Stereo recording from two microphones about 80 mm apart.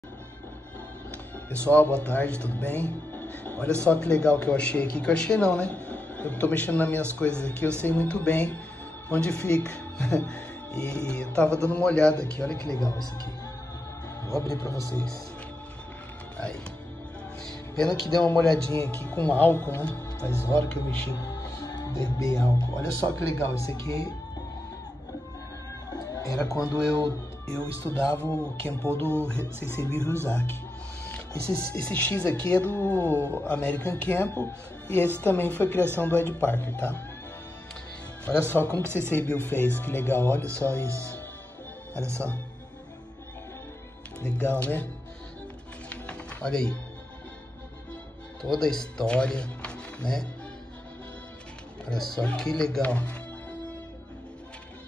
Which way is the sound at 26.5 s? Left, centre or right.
Left.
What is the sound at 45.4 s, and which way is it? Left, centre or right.
Music, centre.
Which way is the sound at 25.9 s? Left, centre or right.
Left.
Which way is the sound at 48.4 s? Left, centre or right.
Centre.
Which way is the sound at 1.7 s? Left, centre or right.
Centre.